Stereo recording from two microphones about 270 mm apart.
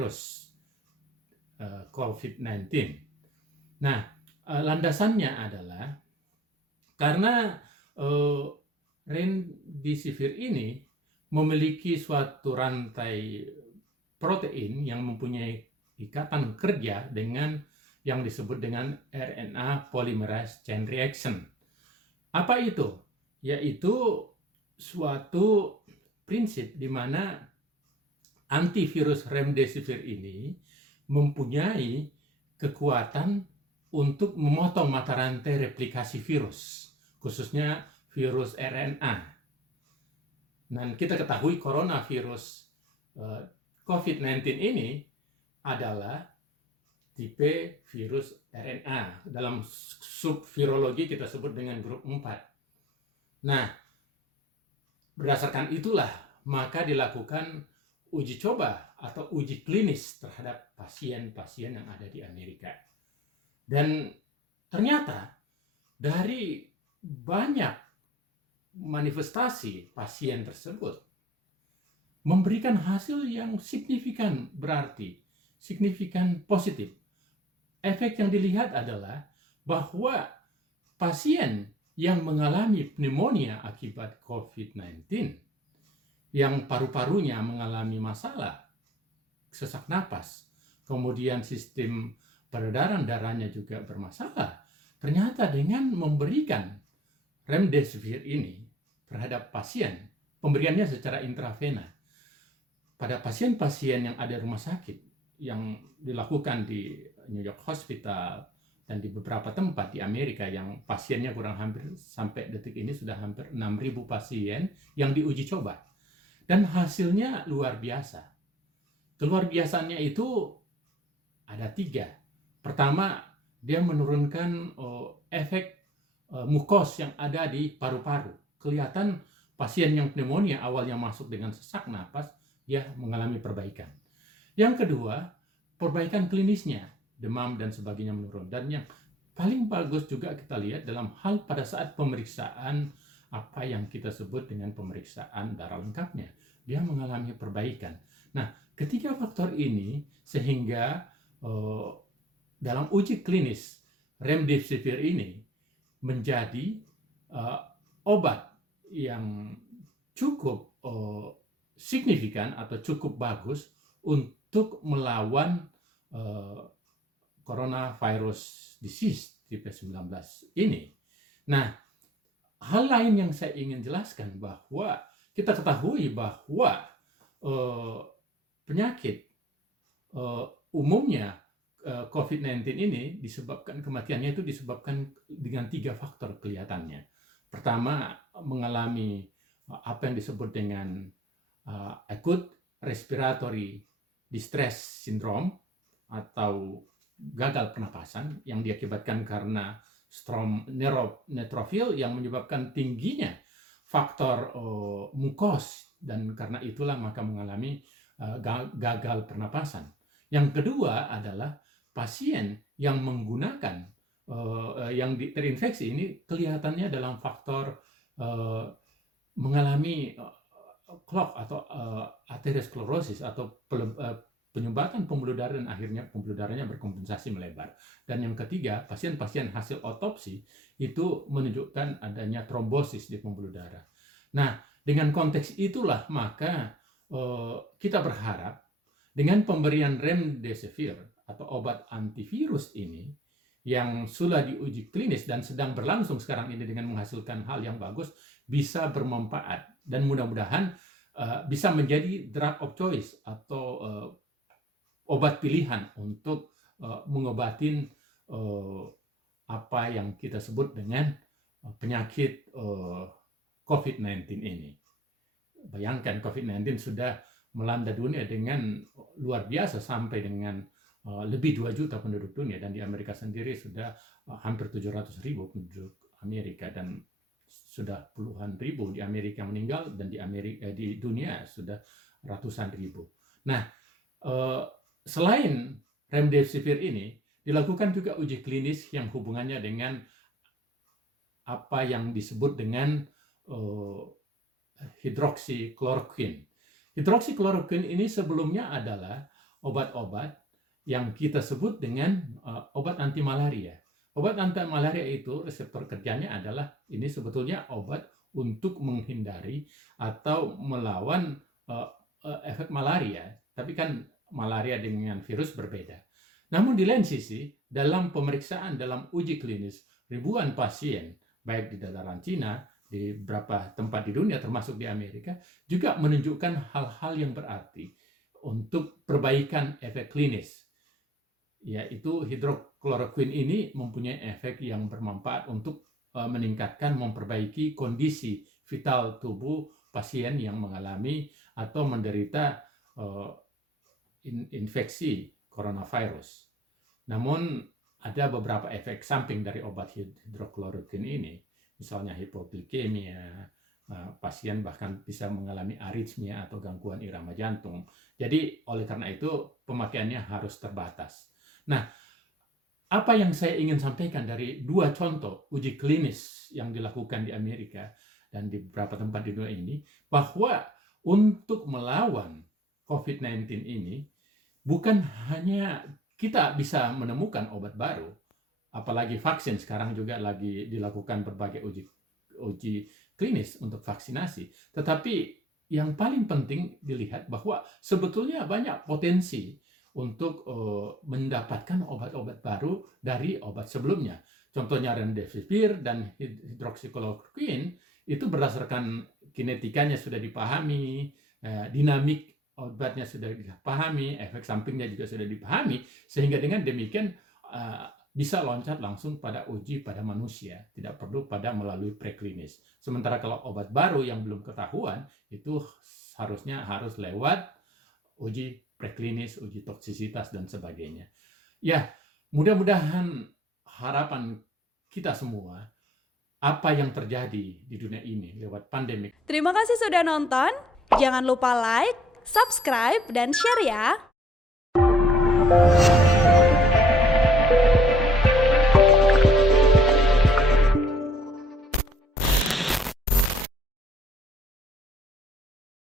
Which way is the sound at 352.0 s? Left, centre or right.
Right.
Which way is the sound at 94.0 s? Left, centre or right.
Right.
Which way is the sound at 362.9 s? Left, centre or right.
Right.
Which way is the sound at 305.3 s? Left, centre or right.
Right.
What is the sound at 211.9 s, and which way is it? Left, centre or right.
Speech, right.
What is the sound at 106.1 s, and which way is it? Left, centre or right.
Speech, right.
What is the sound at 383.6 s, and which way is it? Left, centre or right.
Speech, right.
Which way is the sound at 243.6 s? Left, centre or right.
Right.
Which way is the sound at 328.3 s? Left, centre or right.
Right.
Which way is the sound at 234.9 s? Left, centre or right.
Right.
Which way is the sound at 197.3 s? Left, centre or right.
Right.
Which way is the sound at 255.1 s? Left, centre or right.
Right.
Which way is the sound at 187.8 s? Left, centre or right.
Right.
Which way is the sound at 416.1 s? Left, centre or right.
Right.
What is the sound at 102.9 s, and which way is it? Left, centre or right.
Speech, right.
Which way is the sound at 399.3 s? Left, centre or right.
Right.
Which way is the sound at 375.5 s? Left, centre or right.
Right.